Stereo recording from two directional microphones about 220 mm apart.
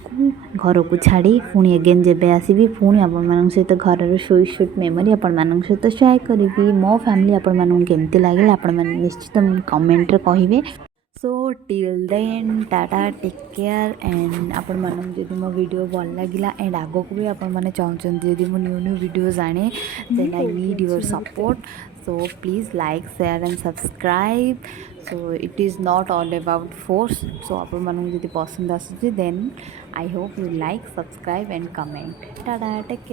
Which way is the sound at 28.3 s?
35° right (ahead or behind).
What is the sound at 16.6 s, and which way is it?
A woman's voice, 30° right (ahead or behind).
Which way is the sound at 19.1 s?
40° right (ahead or behind).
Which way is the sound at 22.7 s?
35° right (ahead or behind).